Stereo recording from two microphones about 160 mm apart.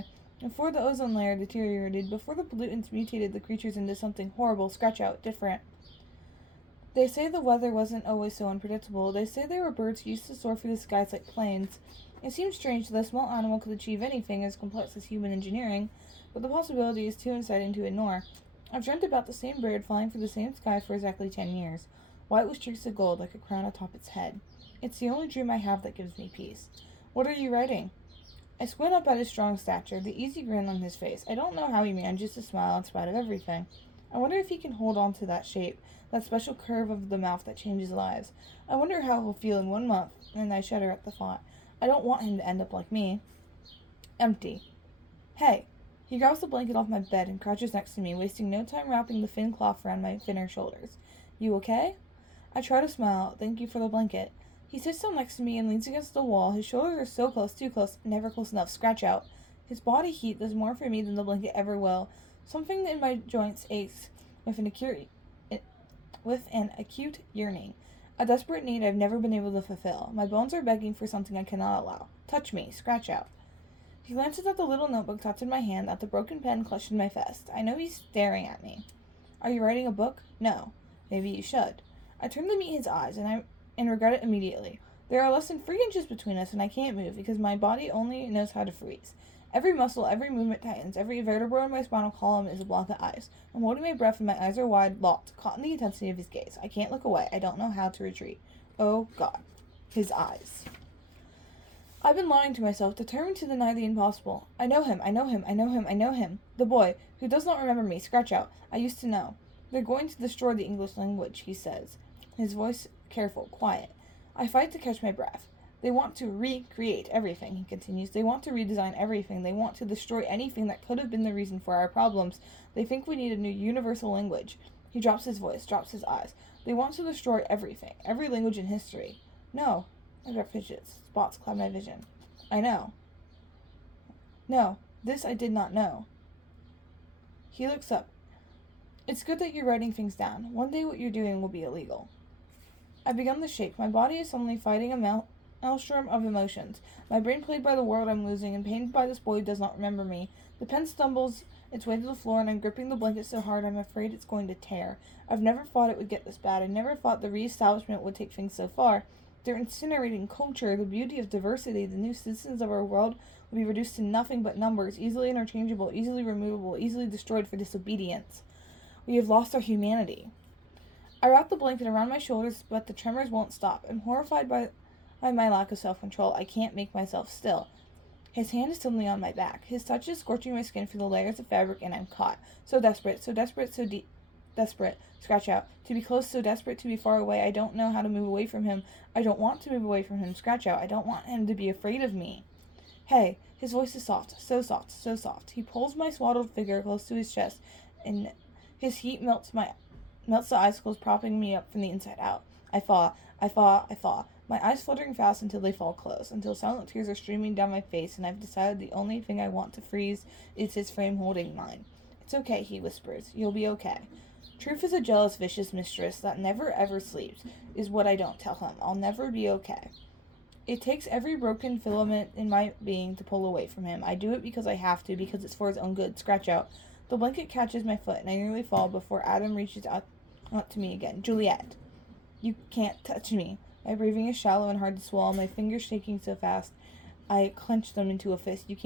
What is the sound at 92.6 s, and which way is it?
A woman's voice, 60° left (ahead or behind).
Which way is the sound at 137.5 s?
60° left (ahead or behind).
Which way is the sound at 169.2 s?
50° left (ahead or behind).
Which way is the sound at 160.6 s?
55° left (ahead or behind).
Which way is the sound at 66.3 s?
55° left (ahead or behind).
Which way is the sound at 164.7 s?
60° left (ahead or behind).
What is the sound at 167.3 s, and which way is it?
A woman's voice, 60° left (ahead or behind).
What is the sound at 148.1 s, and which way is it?
A woman's voice, 55° left (ahead or behind).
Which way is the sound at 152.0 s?
55° left (ahead or behind).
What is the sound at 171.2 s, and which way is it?
A woman's voice, 55° left (ahead or behind).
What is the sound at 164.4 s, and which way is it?
Speech, 30° left (ahead or behind).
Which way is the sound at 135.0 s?
60° left (ahead or behind).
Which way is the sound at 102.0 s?
45° left (ahead or behind).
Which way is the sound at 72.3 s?
55° left (ahead or behind).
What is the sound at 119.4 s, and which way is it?
A woman's voice, 55° left (ahead or behind).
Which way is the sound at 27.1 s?
55° left (ahead or behind).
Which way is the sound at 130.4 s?
55° left (ahead or behind).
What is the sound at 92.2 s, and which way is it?
Speech, 30° left (ahead or behind).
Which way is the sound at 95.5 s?
55° left (ahead or behind).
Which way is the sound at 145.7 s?
60° left (ahead or behind).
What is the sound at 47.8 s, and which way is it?
A woman's voice, 55° left (ahead or behind).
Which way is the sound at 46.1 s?
50° left (ahead or behind).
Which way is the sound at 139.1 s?
55° left (ahead or behind).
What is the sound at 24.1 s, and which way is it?
Speech, 55° left (ahead or behind).